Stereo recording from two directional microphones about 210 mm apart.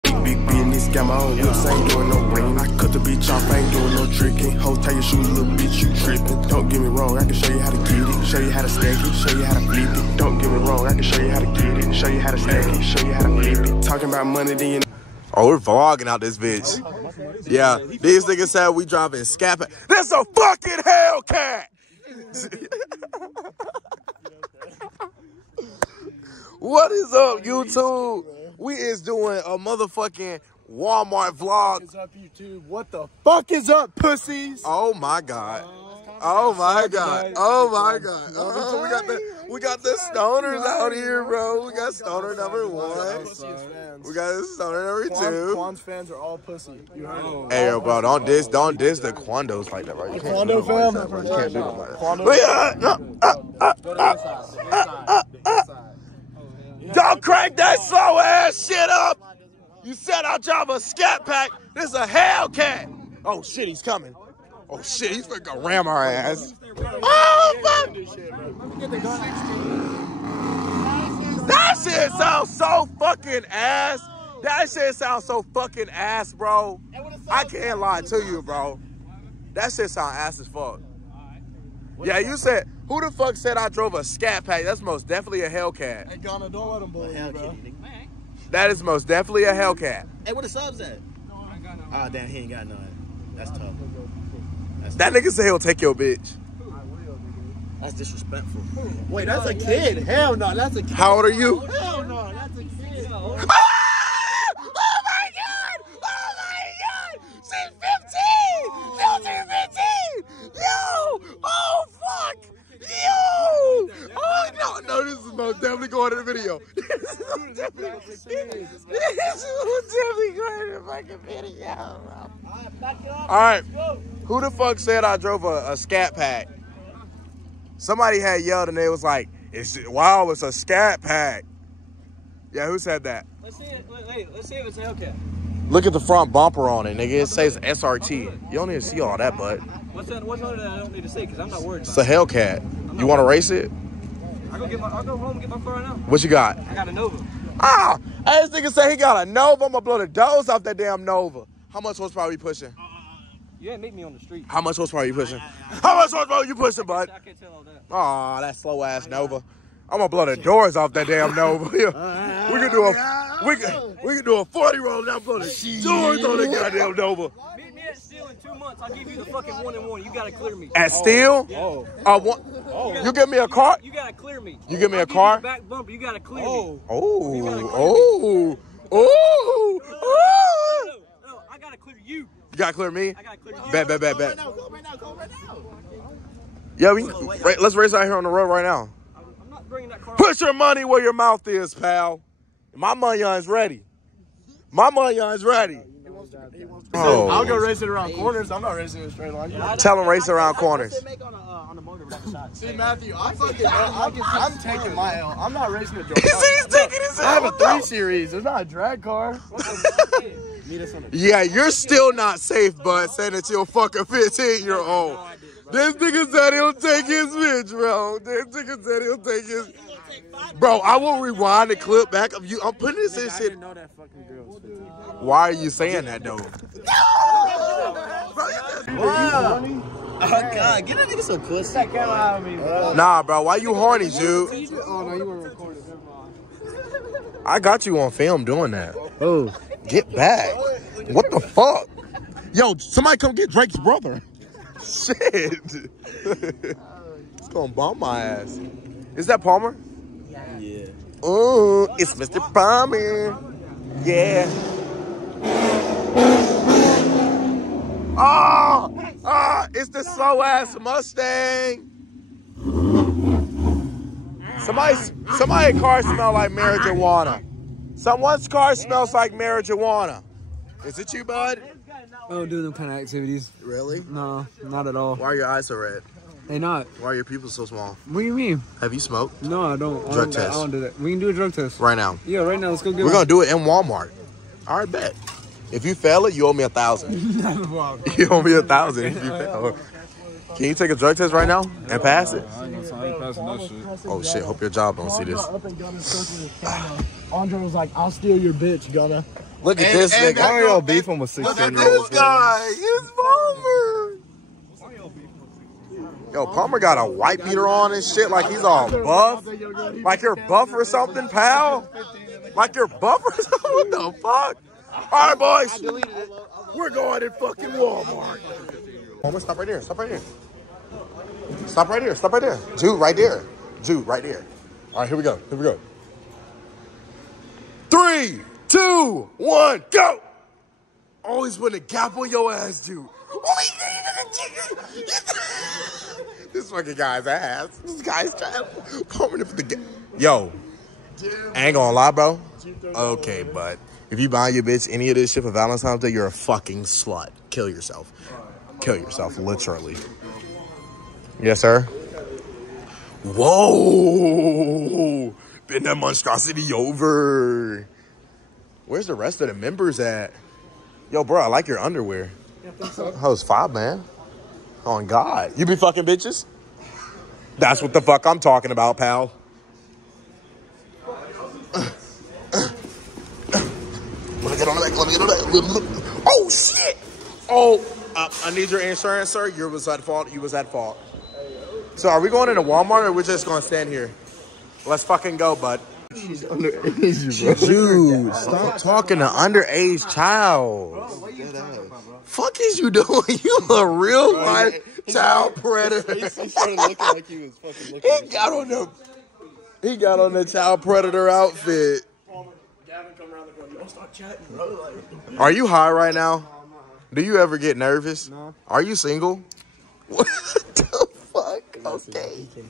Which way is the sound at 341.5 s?
5° right (ahead or behind).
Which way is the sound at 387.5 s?
10° left (ahead or behind).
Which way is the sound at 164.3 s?
Centre (ahead or behind).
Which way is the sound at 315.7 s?
25° right (ahead or behind).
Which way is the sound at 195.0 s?
5° left (ahead or behind).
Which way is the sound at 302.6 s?
15° left (ahead or behind).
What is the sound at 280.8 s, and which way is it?
Speech, 5° right (ahead or behind).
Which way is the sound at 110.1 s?
15° right (ahead or behind).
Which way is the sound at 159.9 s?
10° right (ahead or behind).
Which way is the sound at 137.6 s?
5° right (ahead or behind).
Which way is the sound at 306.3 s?
20° right (ahead or behind).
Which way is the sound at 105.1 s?
10° right (ahead or behind).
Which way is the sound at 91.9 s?
50° right (ahead or behind).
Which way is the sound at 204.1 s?
15° right (ahead or behind).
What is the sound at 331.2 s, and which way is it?
A man's voice, centre (ahead or behind).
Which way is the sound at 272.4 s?
35° right (ahead or behind).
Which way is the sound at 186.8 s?
10° right (ahead or behind).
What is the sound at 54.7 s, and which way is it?
Wail, 5° right (ahead or behind).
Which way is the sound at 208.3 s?
10° right (ahead or behind).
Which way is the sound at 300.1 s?
20° left (ahead or behind).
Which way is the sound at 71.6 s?
5° right (ahead or behind).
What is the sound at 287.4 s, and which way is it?
Speech, 25° right (ahead or behind).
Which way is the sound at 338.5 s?
5° left (ahead or behind).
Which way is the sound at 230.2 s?
45° right (ahead or behind).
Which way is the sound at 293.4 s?
5° right (ahead or behind).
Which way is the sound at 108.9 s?
5° right (ahead or behind).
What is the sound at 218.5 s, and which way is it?
Speech, 5° left (ahead or behind).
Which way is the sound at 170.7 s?
10° right (ahead or behind).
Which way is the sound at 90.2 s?
50° right (ahead or behind).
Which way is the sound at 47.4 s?
Centre (ahead or behind).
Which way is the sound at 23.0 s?
15° right (ahead or behind).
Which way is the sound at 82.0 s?
10° right (ahead or behind).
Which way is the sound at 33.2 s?
30° right (ahead or behind).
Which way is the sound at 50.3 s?
35° right (ahead or behind).